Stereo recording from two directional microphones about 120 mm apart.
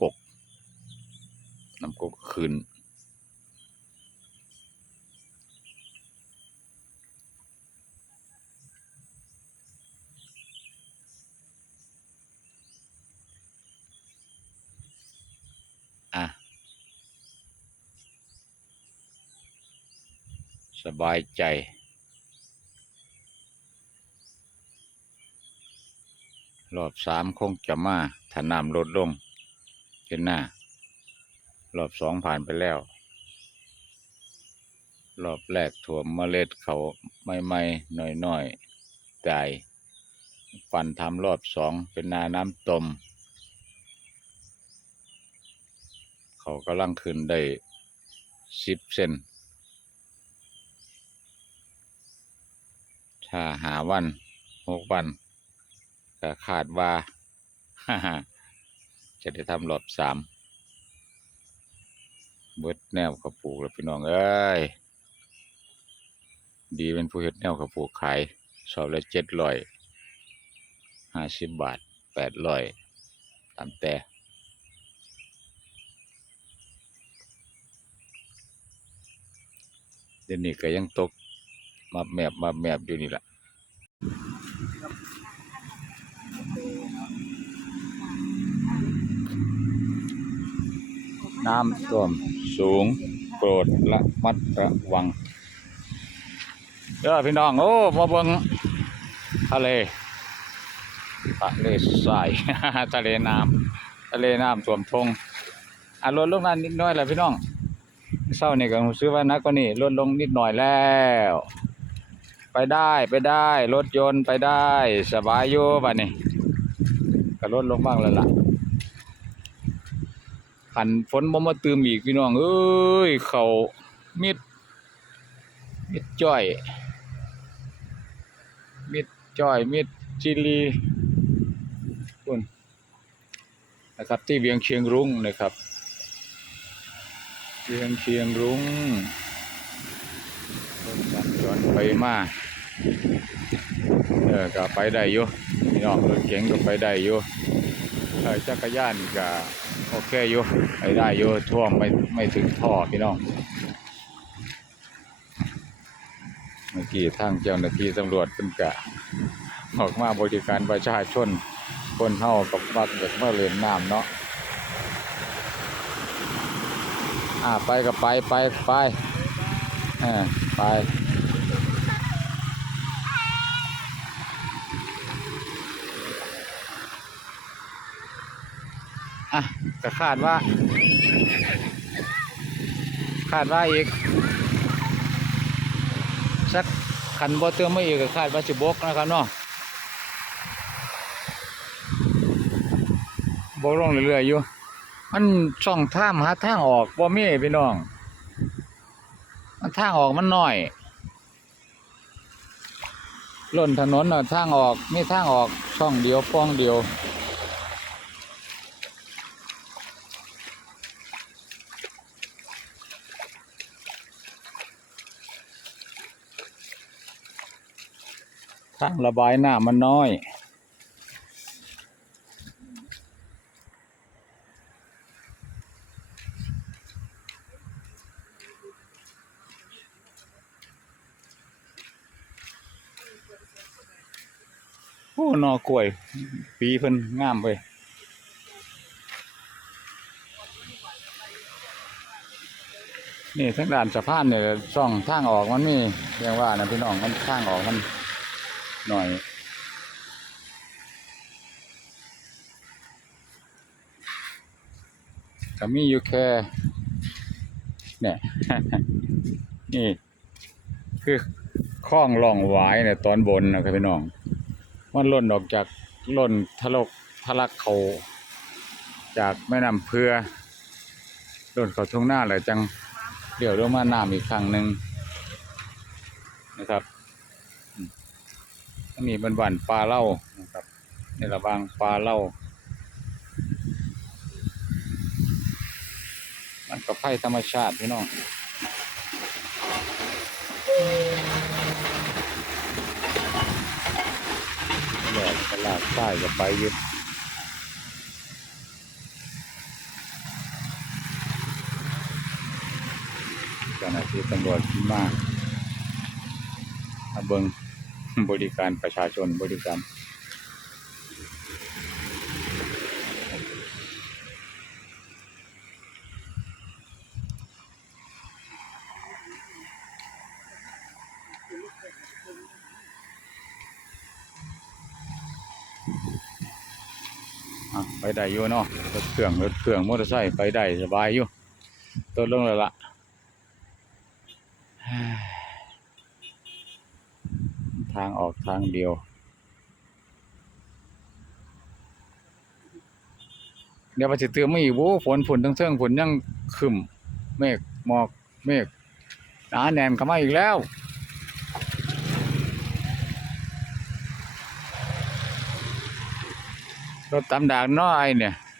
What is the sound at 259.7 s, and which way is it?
Speech, 45° left (ahead or behind).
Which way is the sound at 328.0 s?
20° left (ahead or behind).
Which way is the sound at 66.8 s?
Centre (ahead or behind).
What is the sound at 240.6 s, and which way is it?
Hiss, 15° right (ahead or behind).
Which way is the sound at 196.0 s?
5° right (ahead or behind).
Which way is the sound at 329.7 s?
15° left (ahead or behind).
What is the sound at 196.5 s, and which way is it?
Speech, 10° left (ahead or behind).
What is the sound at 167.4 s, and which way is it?
Speech, 35° left (ahead or behind).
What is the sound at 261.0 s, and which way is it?
Speech, 50° left (ahead or behind).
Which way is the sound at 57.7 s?
5° right (ahead or behind).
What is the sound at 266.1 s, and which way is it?
Speech, 50° left (ahead or behind).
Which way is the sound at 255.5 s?
35° left (ahead or behind).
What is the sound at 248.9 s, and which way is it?
Speech, 30° left (ahead or behind).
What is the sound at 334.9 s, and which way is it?
Gasp, 10° left (ahead or behind).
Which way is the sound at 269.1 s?
20° left (ahead or behind).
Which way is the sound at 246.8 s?
10° right (ahead or behind).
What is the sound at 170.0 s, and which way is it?
Speech, 40° left (ahead or behind).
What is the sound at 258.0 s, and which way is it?
Speech, 35° left (ahead or behind).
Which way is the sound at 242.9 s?
5° right (ahead or behind).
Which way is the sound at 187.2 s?
5° left (ahead or behind).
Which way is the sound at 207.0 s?
45° right (ahead or behind).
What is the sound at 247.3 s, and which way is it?
Speech, 5° left (ahead or behind).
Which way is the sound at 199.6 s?
10° left (ahead or behind).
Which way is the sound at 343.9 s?
10° left (ahead or behind).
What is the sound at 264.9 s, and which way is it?
Speech, 70° left (ahead or behind).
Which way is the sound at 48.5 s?
Centre (ahead or behind).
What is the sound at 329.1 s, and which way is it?
Speech, 25° left (ahead or behind).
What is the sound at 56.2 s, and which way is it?
Speech, 10° right (ahead or behind).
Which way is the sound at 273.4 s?
35° left (ahead or behind).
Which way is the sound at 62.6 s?
5° right (ahead or behind).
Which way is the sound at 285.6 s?
15° right (ahead or behind).